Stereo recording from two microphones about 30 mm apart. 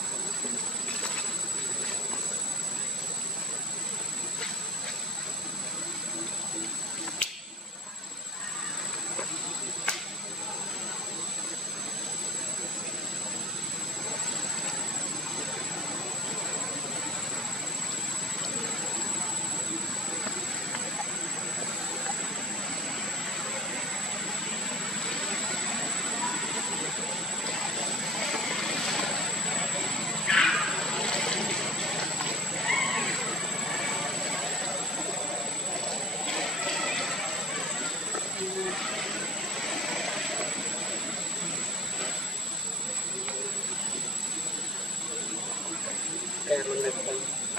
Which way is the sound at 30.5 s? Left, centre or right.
Centre.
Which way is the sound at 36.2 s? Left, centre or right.
Centre.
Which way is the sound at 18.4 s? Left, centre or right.
Centre.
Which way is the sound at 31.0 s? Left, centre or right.
Left.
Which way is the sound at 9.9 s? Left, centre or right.
Left.